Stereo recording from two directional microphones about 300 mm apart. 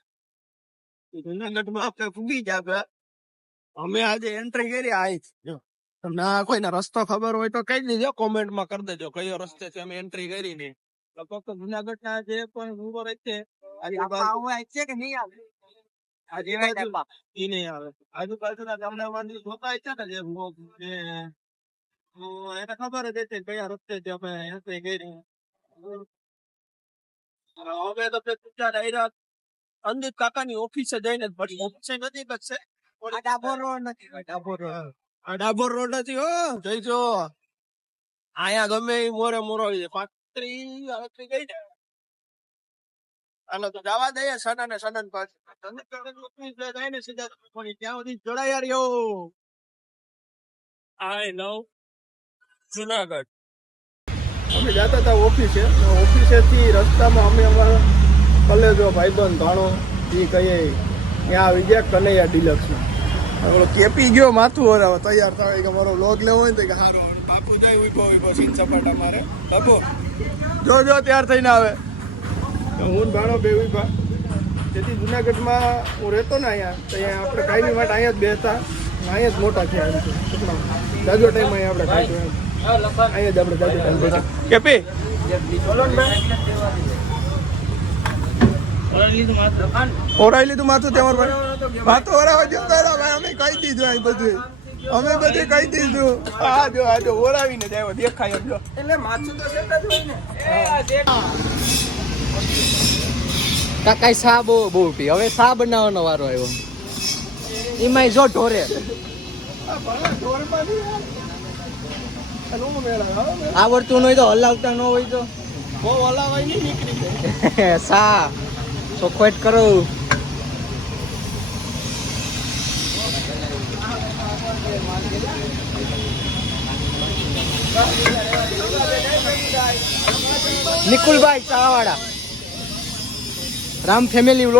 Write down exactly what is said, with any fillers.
જુનાગઢમાં આપણે ફૂગી ગયા. અમે આજે એન્ટ્રી કરી આવી જો તમને કોઈને રસ્તો ખબર હોય તો કહી દેજો, કોમેન્ટમાં કરી દેજો કયો રસ્તે છે અમે એન્ટ્રી કરી ને. લગભગ તો જુનાગઢ ના જે પણ ઉભો રહે છે કે નહીં આવે આજુબાજુના ગામડામાંથી જોતા છે ને જે એને ખબર જ હતી કયા રસ્તે છે અમે એન્ટ્રી કરી. હવે તો અંદિત કાકા ની ઓફિસે જઈને ઓફિસે નજીક જ છે. ડાબોર રોડ નથી, ડાબોર રોડ ડાબોર રોડ નથી હો. જોઈજો આયા ગમે મોરે મોરો પાંત્રી આડત્રી ગઈ ને આનો તો જવા દઈએ સનન ને સનન પાસે જાય ને સીધા ત્યાં સુધી જોડાયા રહ્યો. આઈ લવ જુનાગઢ. અમે જતા હતા ઓફિસે, ઓફિસે થી રસ્તામાં અમે અમારા કલેજો ભાઈબંધ ભાણો એ કહીએ ત્યાં આવી ગયા કનૈયા ડિલક્સમાં. ઓલો કેપી ગયો માથું હરાવો તૈયાર થાય કે મારો લોગ લેવો હોય ને કે સારું બાપુ જાય ઉભો ઉભો સીન સપાટા મારે બાપુ જો જો તૈયાર થઈને આવે. હું ભાણો બે ઉભા. જેથી જુનાગઢમાં હું રહેતો ને અહીંયા તો અહીંયા આપણે કાયમી માટે અહીંયા જ બેસતા, અહીંયા જ મોટા થયા એમ છે. જાજો ટાઈમ અહીંયા આપણે ખાઈશું એમ અહીંયા જ આપણે જાજો ટાઈમ બેઠા. કેપી બોલો ને ઓરાઈ લીધું માથું તમારે ભાઈ માથું ઓરાવા જતા ભાઈ અમે કહી દીધું આ બધું અમે બધું કહી દીધું. આ જો આ જો ઓરાવીને જાય દેખાય જો એટલે માથું તો સેટ જ હોય ને. કાકા સા બહુ બહુ પી હવે સા બનાવવાનો વારો આવ્યો. એમાં જો ઢોરે આવડતું ન હોય તો હલાવતા ન હોય તો બહુ હલાવાય નહીં નીકળી જાય. સા ચોખવટ કરો. નિકુલભાઈ ચાવાળા રામ ફેમિલી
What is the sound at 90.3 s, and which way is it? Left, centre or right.
A man's voice, centre.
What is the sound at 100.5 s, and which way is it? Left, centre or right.
Speech, left.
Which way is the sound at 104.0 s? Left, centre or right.
Centre.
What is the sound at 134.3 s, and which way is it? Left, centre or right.
Speech, centre.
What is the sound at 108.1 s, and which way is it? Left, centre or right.
A man's voice, centre.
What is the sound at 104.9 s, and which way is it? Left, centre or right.
A man's voice, centre.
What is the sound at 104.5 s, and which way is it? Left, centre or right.
A man's voice, centre.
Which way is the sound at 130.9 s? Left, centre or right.
Centre.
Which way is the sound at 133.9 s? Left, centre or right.
Centre.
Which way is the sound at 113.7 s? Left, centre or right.
Centre.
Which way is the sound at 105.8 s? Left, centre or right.
Centre.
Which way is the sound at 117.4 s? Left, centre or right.
Centre.